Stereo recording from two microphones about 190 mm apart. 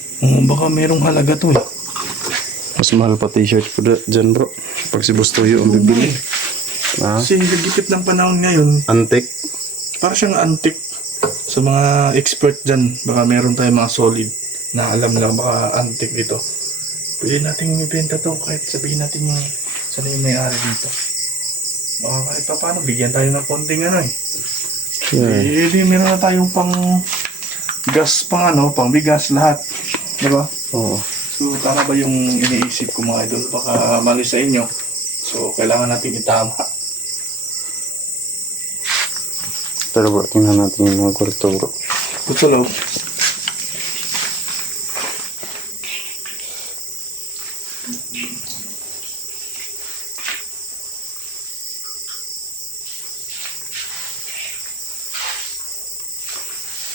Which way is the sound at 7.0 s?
20° right (ahead or behind).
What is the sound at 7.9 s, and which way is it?
Speech, 55° right (ahead or behind).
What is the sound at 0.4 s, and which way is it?
Speech, 45° left (ahead or behind).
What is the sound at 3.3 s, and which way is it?
Speech, 50° right (ahead or behind).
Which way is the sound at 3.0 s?
25° right (ahead or behind).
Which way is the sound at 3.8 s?
70° right (ahead or behind).